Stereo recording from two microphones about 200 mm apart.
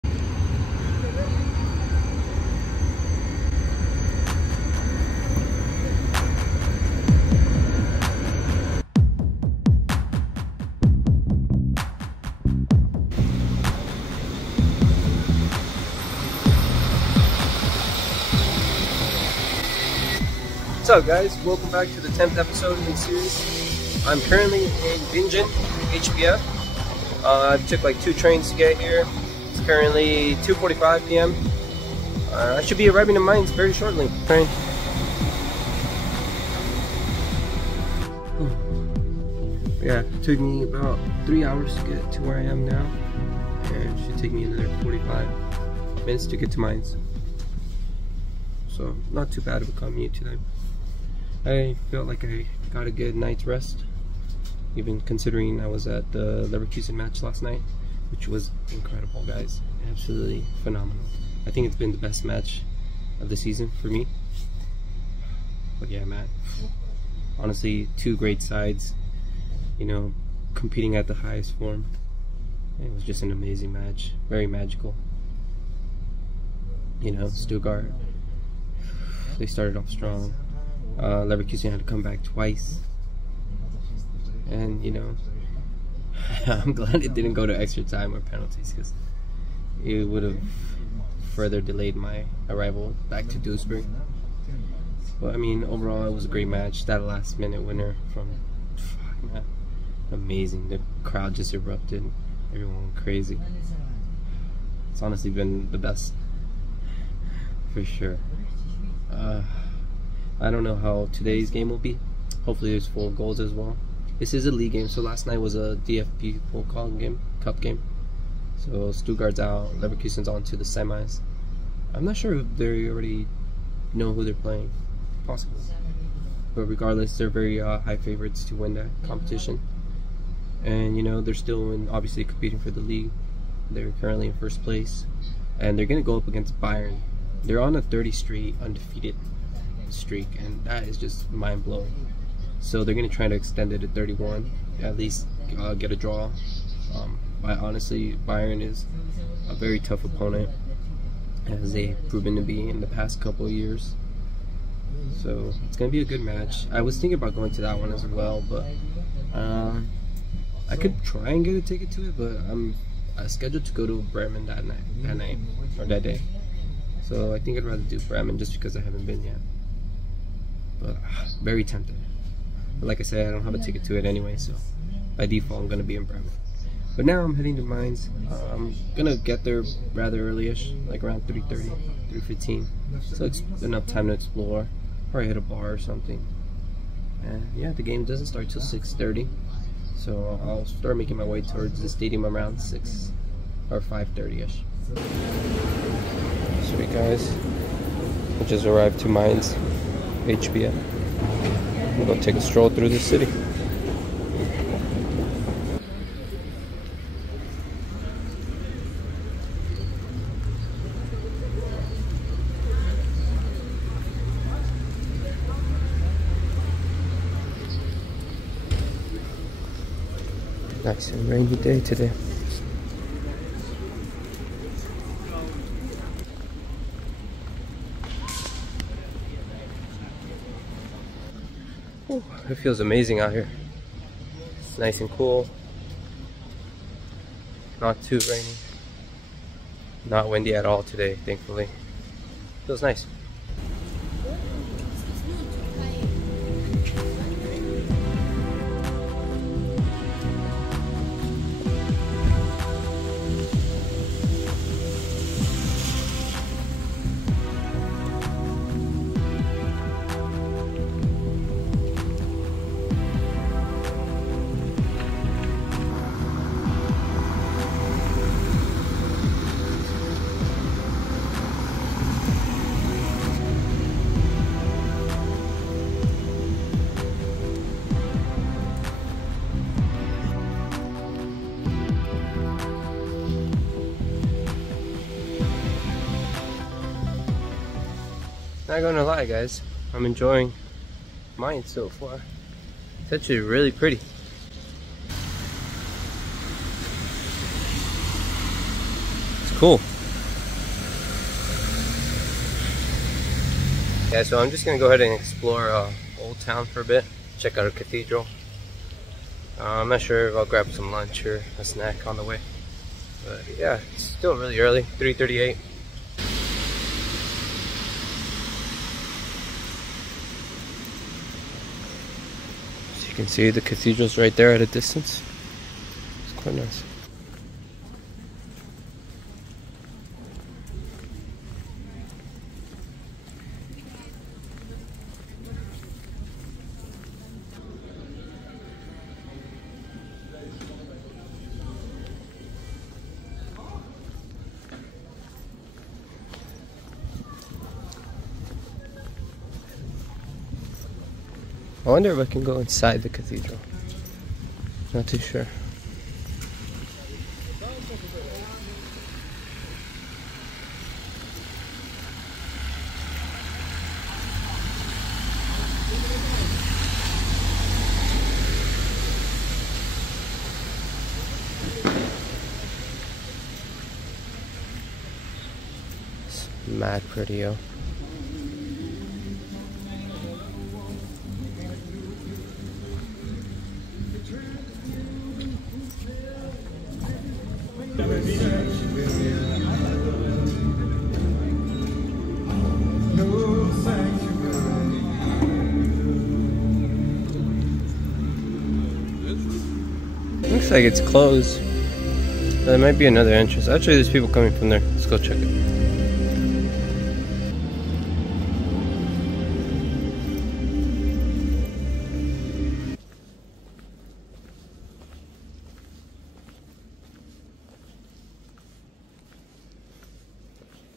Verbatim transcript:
What's up, guys? Welcome back to the tenth episode of the series. I'm currently in Bingen, H B F. Uh, I took like two trains to get here. It's currently two forty-five p m Uh, I should be arriving in Mainz very shortly. Train. Yeah, it took me about three hours to get to where I am now, and it should take me another forty-five minutes to get to Mainz. So not too bad of a commute today. I felt like I got a good night's rest, even considering I was at the Leverkusen match last night, which was incredible, guys. Absolutely phenomenal. I think it's been the best match of the season for me. But yeah, Matt, honestly, two great sides, you know, competing at the highest form. It was just an amazing match, very magical. You know, Stuttgart, they started off strong. Uh, Leverkusen had to come back twice, and you know, I'm glad it didn't go to extra time or penalties, because it would have further delayed my arrival back to Duisburg. But I mean, overall, it was a great match. That last minute winner from, fuck, man, amazing. The crowd just erupted, everyone went crazy. It's honestly been the best, for sure. Uh, I don't know how today's game will be. Hopefully there's full goals as well. This is a league game, so last night was a D F B full call game, cup game. So Stuttgart's out, Leverkusen's on to the semis. I'm not sure if they already know who they're playing. Possible. But regardless, they're very uh, high favorites to win that competition. And you know, they're still in, obviously competing for the league. They're currently in first place, and they're going to go up against Bayern. They're on a thirty straight undefeated streak, and that is just mind-blowing. So they're going to try to extend it to thirty-one, at least uh, get a draw. Um, but honestly, Bayern is a very tough opponent, as they've proven to be in the past couple of years. So it's going to be a good match. I was thinking about going to that one as well, but uh, I could try and get a ticket to it, but I'm uh, scheduled to go to Bremen that night, that night or that day. So I think I'd rather do Bremen just because I haven't been yet. But uh, very tempted. But like I said, I don't have a ticket to it anyway, so by default I'm gonna be in Bremen. But now I'm heading to Mainz. Uh, I'm gonna get there rather early-ish, like around three thirty, three fifteen. So it's enough time to explore, probably hit a bar or something. And yeah, the game doesn't start till six thirty, so I'll start making my way towards the stadium around six or five thirty-ish. Sweet, guys. I just arrived to Mainz, H B F. I'm gonna take a stroll through the city. Nice and rainy day today. Ooh, it feels amazing out here. It's nice and cool. Not too rainy. Not windy at all today, thankfully. Feels nice. Not gonna lie, guys, I'm enjoying mine so far. It's actually really pretty. It's cool. Yeah, so I'm just gonna go ahead and explore uh, Old Town for a bit. Check out a cathedral. Uh, I'm not sure if I'll grab some lunch or a snack on the way. But yeah, it's still really early, three thirty-eight. You can see the cathedral's right there at a distance. It's quite nice. I wonder if I can go inside the cathedral. Not too sure. It's mad pretty, yo. Looks like it's closed. There might be another entrance. Actually, there's people coming from there. Let's go check it.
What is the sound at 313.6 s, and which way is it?
Speech, 5° left (ahead or behind).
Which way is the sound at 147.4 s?
Centre (ahead or behind).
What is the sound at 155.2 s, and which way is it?
Speech, centre (ahead or behind).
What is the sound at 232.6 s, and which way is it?
Speech, 5° left (ahead or behind).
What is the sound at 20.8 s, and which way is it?
Speech, centre (ahead or behind).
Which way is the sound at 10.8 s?
Centre (ahead or behind).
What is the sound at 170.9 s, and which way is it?
Speech, 5° left (ahead or behind).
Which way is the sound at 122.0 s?
5° left (ahead or behind).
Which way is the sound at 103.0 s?
5° left (ahead or behind).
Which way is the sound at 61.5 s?
5° left (ahead or behind).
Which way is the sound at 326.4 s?
Centre (ahead or behind).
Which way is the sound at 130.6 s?
5° left (ahead or behind).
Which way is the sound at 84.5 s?
5° left (ahead or behind).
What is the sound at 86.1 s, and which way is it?
Speech, 5° left (ahead or behind).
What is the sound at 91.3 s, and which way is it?
Speech, 5° left (ahead or behind).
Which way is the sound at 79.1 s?
5° left (ahead or behind).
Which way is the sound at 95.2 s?
5° left (ahead or behind).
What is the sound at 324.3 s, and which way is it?
Speech, 15° left (ahead or behind).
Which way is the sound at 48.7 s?
5° left (ahead or behind).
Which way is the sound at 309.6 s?
Centre (ahead or behind).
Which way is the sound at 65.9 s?
5° left (ahead or behind).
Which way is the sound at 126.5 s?
5° left (ahead or behind).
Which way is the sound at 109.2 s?
5° left (ahead or behind).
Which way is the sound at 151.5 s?
5° left (ahead or behind).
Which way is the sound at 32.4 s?
5° left (ahead or behind).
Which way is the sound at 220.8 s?
15° left (ahead or behind).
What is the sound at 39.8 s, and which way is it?
Speech, 5° left (ahead or behind).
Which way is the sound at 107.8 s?
5° left (ahead or behind).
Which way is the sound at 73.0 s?
5° left (ahead or behind).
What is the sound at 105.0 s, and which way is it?
Speech, 5° left (ahead or behind).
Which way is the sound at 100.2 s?
5° left (ahead or behind).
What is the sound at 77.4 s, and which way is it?
Speech, 5° left (ahead or behind).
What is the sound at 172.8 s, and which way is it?
Speech, 5° left (ahead or behind).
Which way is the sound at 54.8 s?
5° left (ahead or behind).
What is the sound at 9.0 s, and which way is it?
Music, centre (ahead or behind).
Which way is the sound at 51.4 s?
5° left (ahead or behind).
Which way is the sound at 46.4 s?
5° left (ahead or behind).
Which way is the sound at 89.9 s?
5° left (ahead or behind).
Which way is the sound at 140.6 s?
5° left (ahead or behind).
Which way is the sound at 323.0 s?
10° left (ahead or behind).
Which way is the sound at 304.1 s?
5° left (ahead or behind).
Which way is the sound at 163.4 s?
5° left (ahead or behind).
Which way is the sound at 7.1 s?
Centre (ahead or behind).